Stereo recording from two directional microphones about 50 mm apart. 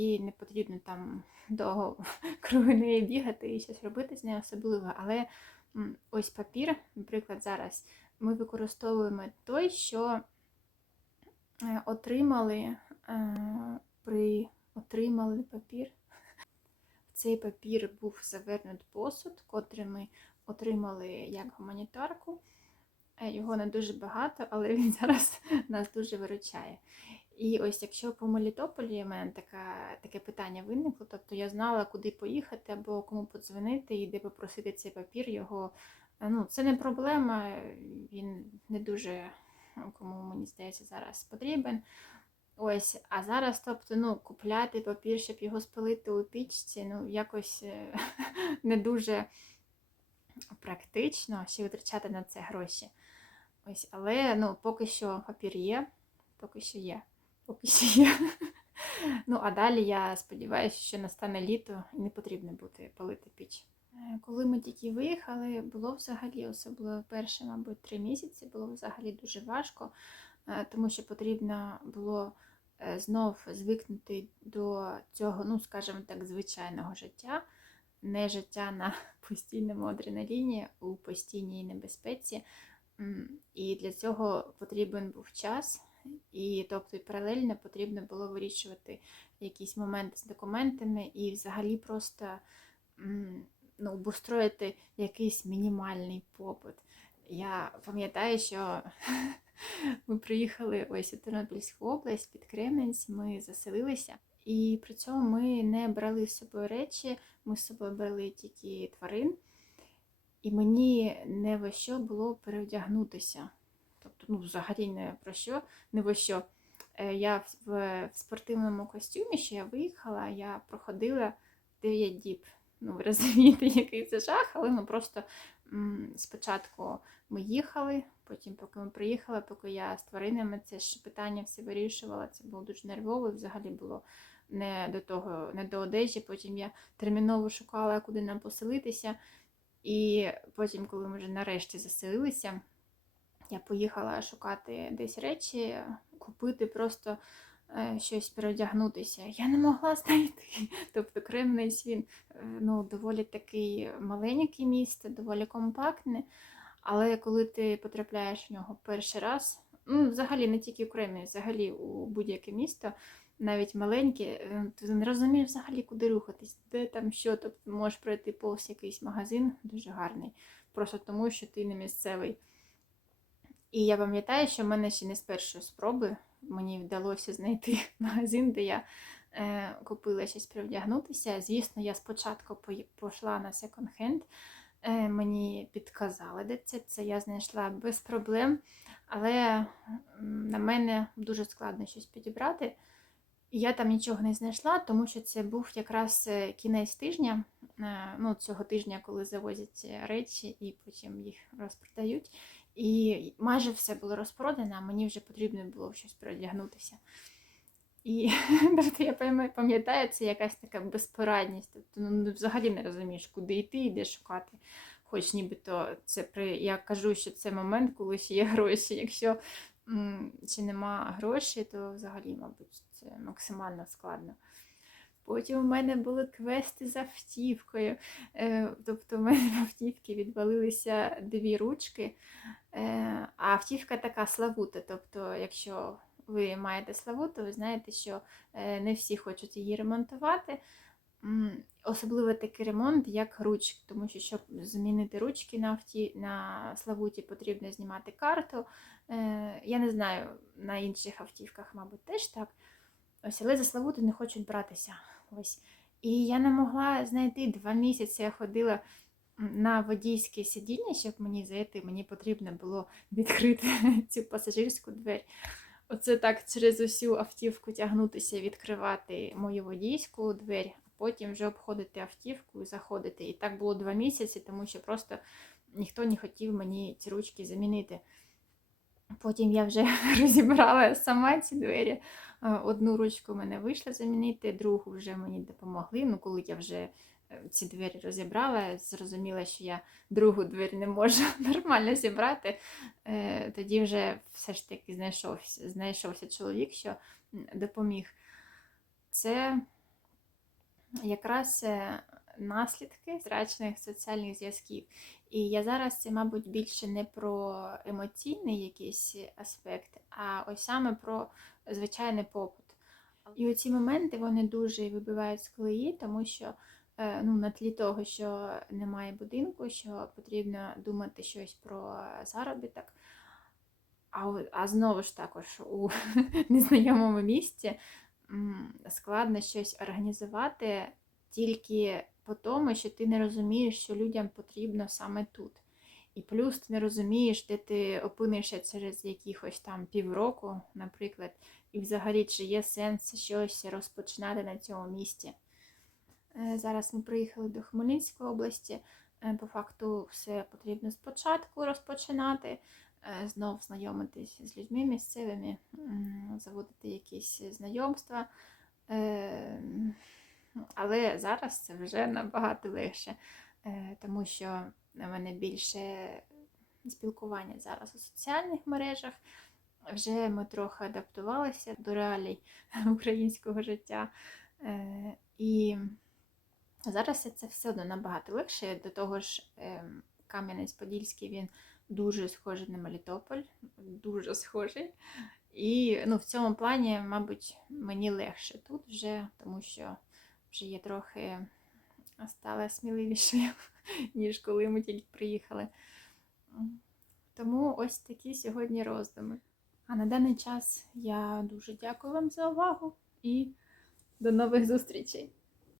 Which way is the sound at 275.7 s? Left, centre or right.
Right.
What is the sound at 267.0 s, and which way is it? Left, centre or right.
Speech, right.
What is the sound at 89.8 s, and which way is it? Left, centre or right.
Speech, right.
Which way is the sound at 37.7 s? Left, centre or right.
Right.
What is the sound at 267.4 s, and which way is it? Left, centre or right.
Speech, right.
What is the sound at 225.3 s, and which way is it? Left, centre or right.
Speech, right.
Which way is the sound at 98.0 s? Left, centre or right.
Centre.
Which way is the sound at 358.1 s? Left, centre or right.
Right.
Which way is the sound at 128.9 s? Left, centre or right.
Centre.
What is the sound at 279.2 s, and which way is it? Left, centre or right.
A woman's voice, centre.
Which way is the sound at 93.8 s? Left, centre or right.
Centre.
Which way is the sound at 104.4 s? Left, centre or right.
Right.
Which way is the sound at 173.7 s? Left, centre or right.
Centre.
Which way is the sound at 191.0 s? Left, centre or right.
Right.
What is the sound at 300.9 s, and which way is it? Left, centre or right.
A woman's voice, right.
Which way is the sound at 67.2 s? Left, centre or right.
Right.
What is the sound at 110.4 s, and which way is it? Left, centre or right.
Speech, right.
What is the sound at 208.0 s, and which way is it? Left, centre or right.
Speech, centre.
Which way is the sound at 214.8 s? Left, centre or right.
Right.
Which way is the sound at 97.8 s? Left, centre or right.
Centre.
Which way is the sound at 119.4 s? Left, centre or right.
Right.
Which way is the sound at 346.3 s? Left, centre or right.
Centre.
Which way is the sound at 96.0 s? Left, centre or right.
Right.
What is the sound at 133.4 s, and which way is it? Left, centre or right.
A woman's voice, right.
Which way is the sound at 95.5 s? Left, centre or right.
Right.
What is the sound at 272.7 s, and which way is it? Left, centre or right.
A woman's voice, right.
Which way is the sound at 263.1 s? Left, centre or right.
Right.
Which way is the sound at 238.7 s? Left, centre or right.
Right.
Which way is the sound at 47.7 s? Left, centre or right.
Right.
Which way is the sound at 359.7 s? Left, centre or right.
Centre.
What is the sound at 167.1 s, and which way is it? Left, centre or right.
Speech, right.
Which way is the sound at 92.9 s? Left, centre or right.
Centre.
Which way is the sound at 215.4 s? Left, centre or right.
Centre.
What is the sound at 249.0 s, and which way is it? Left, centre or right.
Speech, centre.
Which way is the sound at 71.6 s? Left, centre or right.
Right.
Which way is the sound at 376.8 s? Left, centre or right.
Centre.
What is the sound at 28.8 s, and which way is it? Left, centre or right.
Speech, right.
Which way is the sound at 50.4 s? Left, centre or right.
Right.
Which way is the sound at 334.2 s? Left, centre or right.
Right.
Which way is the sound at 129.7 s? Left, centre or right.
Right.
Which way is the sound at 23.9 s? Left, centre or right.
Right.